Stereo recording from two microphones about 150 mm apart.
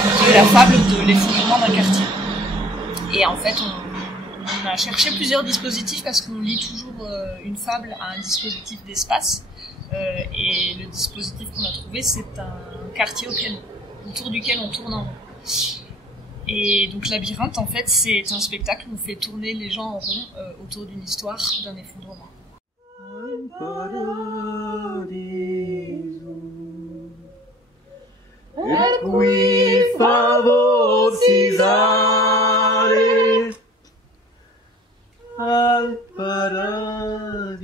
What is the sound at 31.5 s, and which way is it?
A capella, 20° left (ahead or behind).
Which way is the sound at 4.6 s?
Centre (ahead or behind).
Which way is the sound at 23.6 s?
20° left (ahead or behind).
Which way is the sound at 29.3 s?
25° right (ahead or behind).